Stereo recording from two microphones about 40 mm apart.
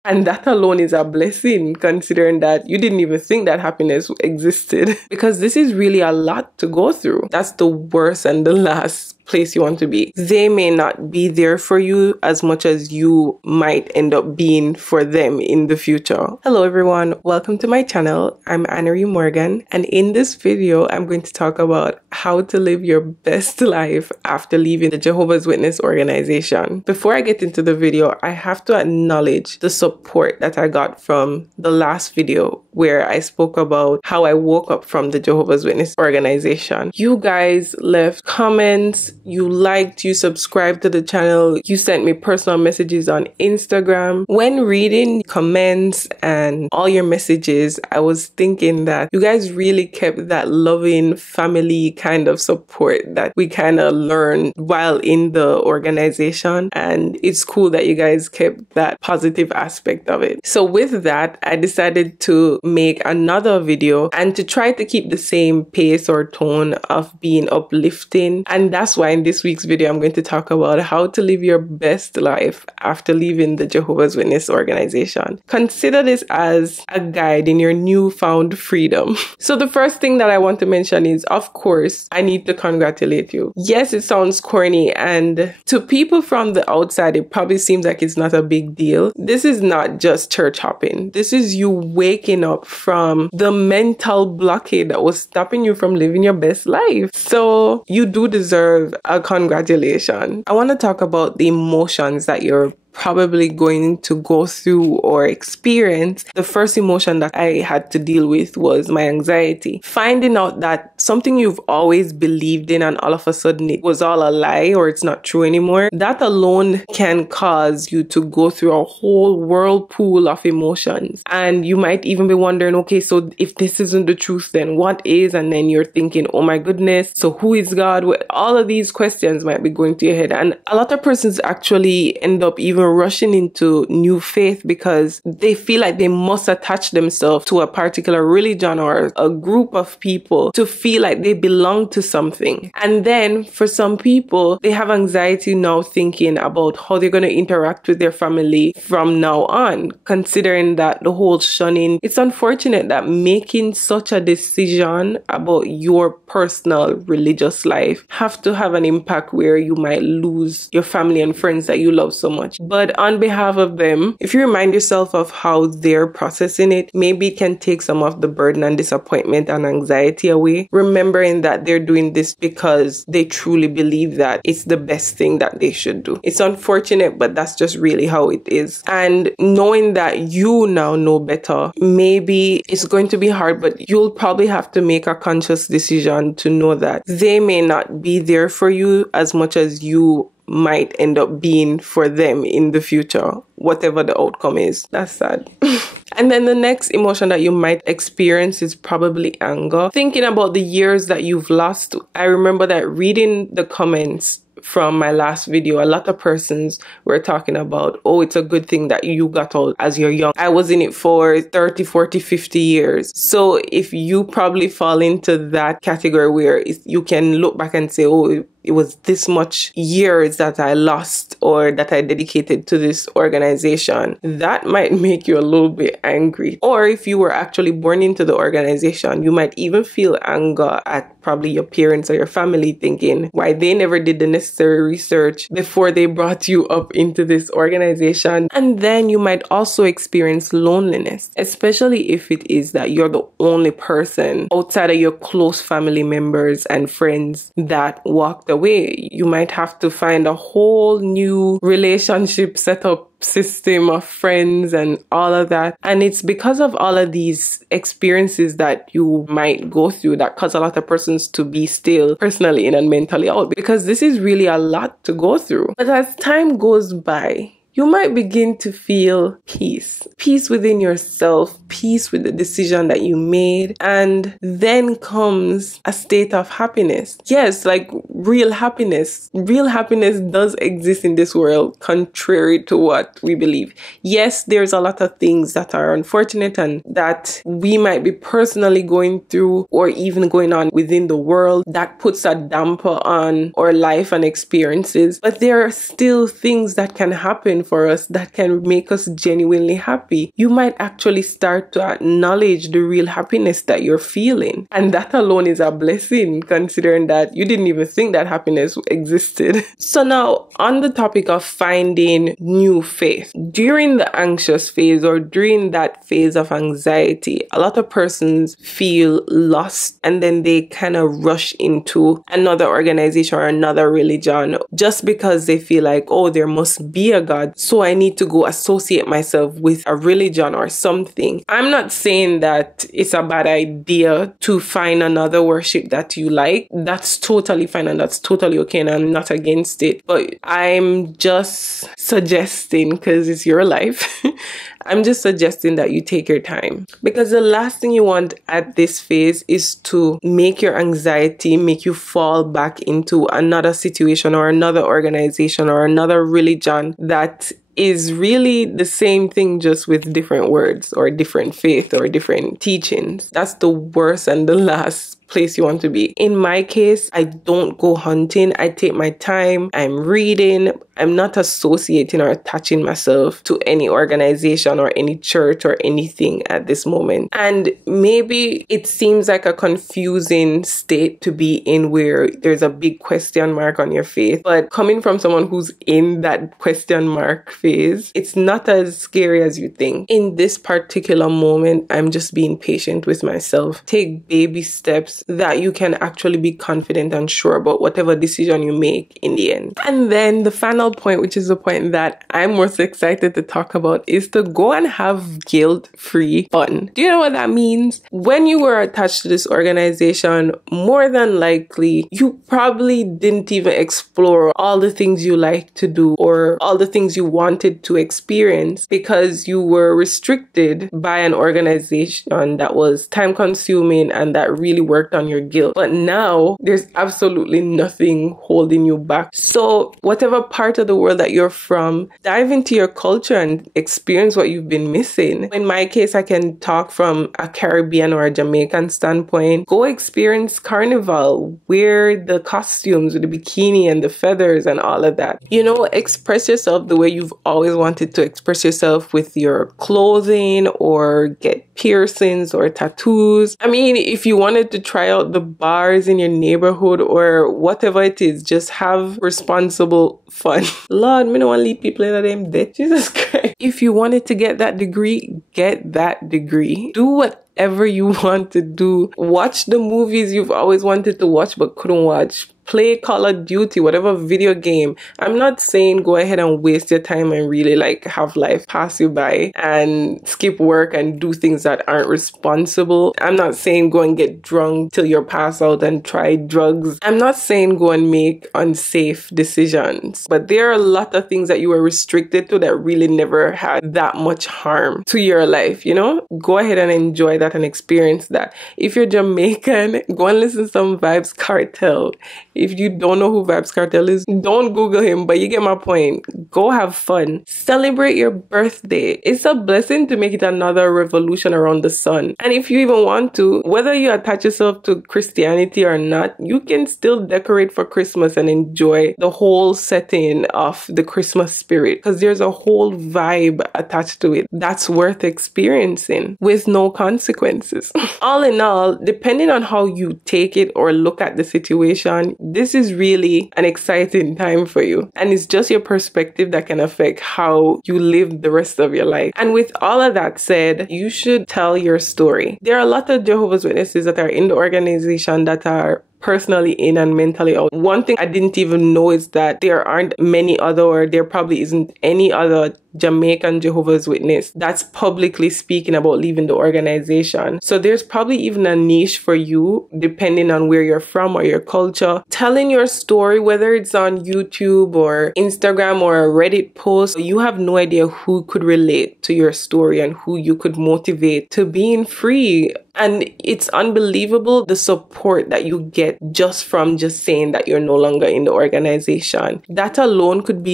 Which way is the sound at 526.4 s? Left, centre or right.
Centre.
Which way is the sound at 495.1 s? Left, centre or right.
Right.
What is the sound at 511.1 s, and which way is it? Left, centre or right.
Speech, right.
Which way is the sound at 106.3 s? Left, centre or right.
Centre.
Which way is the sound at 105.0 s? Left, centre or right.
Left.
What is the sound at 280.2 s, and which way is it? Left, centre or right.
Speech, centre.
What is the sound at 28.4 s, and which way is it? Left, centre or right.
Speech, centre.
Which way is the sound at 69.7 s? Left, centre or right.
Centre.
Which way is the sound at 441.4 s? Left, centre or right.
Right.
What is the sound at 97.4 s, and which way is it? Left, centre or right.
Speech, centre.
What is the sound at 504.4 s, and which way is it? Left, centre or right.
Speech, right.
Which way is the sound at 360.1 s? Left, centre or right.
Right.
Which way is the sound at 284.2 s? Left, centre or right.
Centre.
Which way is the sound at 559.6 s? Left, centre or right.
Centre.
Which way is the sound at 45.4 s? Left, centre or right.
Centre.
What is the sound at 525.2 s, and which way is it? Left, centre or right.
Speech, right.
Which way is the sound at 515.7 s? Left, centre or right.
Right.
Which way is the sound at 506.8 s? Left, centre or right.
Right.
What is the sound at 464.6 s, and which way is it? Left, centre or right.
Speech, centre.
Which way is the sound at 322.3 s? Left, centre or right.
Centre.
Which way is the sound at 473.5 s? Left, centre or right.
Centre.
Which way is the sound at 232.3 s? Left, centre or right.
Right.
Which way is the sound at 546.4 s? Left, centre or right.
Right.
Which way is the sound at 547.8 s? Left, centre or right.
Centre.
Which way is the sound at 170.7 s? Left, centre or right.
Centre.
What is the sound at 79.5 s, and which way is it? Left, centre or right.
Speech, right.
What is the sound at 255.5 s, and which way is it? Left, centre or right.
Speech, right.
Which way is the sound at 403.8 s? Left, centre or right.
Centre.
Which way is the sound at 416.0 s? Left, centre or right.
Centre.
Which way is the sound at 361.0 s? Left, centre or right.
Centre.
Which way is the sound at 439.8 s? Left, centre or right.
Right.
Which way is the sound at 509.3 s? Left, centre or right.
Right.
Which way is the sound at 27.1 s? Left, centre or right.
Centre.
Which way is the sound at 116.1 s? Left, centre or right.
Centre.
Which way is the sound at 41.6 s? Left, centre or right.
Right.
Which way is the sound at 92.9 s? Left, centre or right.
Centre.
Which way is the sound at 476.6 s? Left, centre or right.
Right.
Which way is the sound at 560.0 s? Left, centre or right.
Right.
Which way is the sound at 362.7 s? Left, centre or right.
Right.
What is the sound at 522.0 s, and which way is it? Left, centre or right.
Speech, right.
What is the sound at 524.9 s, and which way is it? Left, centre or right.
Speech, right.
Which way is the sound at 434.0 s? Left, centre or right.
Right.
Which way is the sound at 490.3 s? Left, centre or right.
Right.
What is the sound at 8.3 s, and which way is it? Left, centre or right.
Speech, centre.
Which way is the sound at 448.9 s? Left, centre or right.
Centre.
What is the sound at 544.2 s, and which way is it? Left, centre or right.
Speech, centre.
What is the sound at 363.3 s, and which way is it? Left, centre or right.
Speech, centre.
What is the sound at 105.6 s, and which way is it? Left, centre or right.
Speech, centre.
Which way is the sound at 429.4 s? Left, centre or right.
Right.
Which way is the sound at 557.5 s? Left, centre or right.
Right.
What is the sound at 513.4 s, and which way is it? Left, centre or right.
Speech, right.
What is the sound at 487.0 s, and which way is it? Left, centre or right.
Speech, centre.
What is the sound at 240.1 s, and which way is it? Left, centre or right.
Speech, right.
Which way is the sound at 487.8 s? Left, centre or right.
Centre.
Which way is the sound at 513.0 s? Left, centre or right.
Right.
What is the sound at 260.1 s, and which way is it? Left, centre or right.
Speech, right.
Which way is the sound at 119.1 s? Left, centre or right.
Right.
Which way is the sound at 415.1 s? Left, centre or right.
Right.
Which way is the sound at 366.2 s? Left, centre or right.
Right.